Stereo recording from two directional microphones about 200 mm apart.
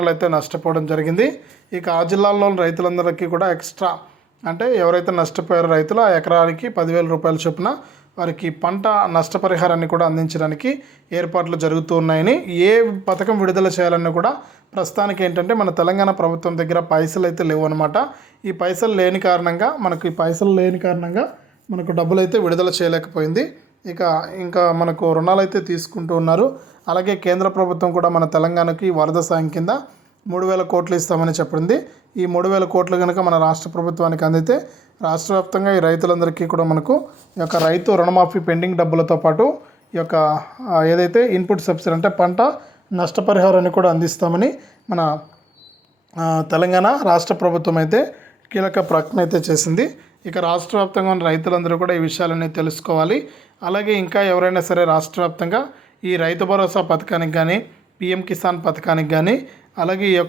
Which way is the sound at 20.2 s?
20° right (ahead or behind).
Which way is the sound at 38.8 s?
15° right (ahead or behind).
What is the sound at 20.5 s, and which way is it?
Speech, centre (ahead or behind).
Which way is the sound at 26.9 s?
Centre (ahead or behind).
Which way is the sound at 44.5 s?
10° right (ahead or behind).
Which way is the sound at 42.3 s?
20° right (ahead or behind).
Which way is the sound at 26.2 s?
25° right (ahead or behind).